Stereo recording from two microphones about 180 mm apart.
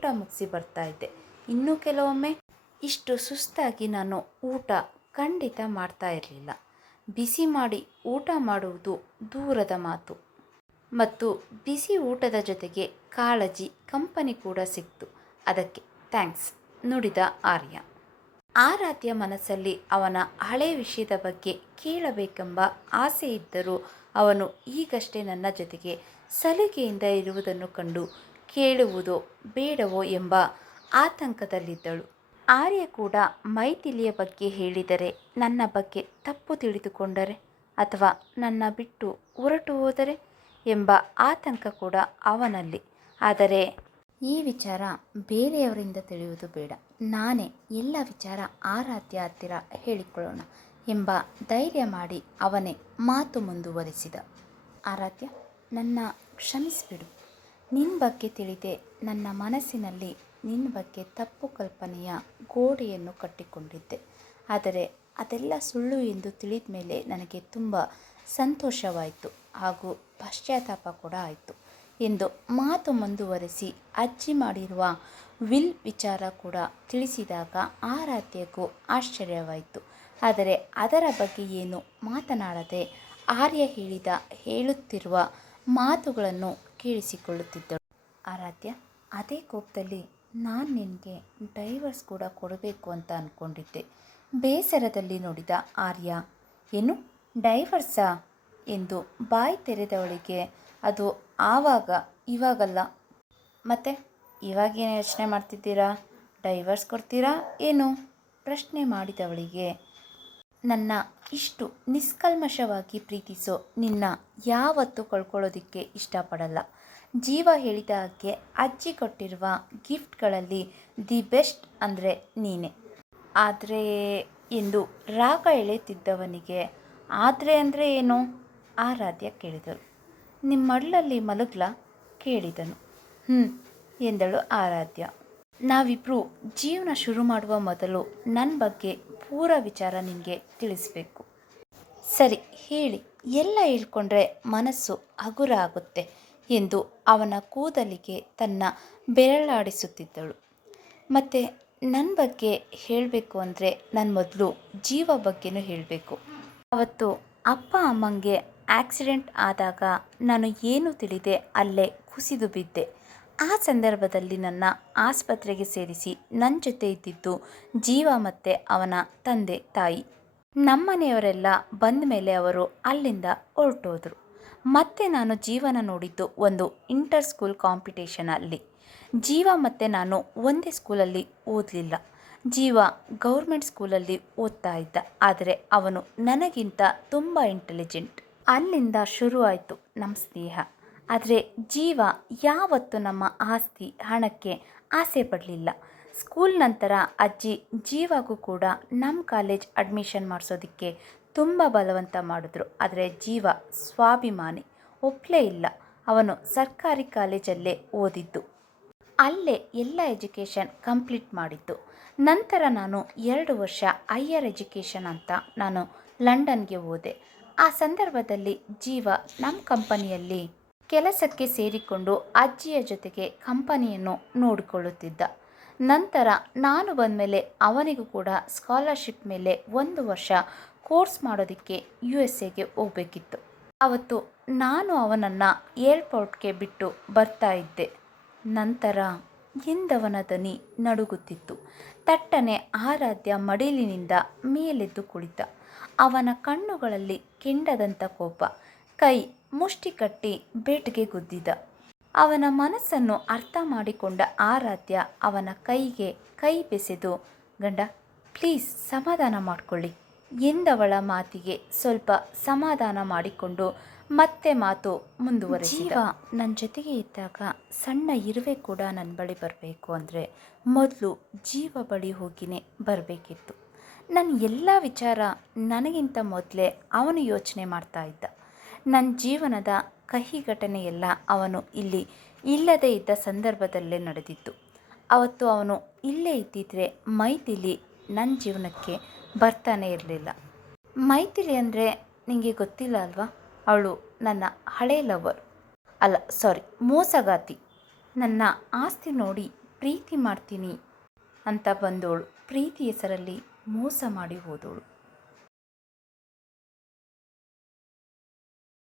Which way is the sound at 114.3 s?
10° left (ahead or behind).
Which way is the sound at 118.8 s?
15° right (ahead or behind).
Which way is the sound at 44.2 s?
10° left (ahead or behind).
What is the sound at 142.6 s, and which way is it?
A woman's voice, 5° left (ahead or behind).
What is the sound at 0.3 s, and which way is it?
A woman's voice, 10° right (ahead or behind).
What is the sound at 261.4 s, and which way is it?
A woman's voice, centre (ahead or behind).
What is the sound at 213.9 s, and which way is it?
A woman's voice, centre (ahead or behind).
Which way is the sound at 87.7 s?
Centre (ahead or behind).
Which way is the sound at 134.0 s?
5° right (ahead or behind).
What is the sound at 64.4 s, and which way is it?
A woman's voice, 10° left (ahead or behind).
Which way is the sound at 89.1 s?
15° right (ahead or behind).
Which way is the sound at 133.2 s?
15° right (ahead or behind).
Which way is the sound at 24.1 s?
10° right (ahead or behind).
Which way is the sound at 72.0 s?
5° left (ahead or behind).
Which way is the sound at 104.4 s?
10° right (ahead or behind).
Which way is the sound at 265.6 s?
10° left (ahead or behind).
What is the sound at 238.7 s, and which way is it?
A woman's voice, centre (ahead or behind).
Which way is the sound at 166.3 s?
Centre (ahead or behind).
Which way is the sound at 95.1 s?
20° right (ahead or behind).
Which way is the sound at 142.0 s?
10° left (ahead or behind).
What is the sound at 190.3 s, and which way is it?
A woman's voice, 10° left (ahead or behind).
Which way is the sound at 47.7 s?
10° left (ahead or behind).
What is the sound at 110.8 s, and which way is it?
A woman's voice, 10° right (ahead or behind).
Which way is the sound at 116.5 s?
10° right (ahead or behind).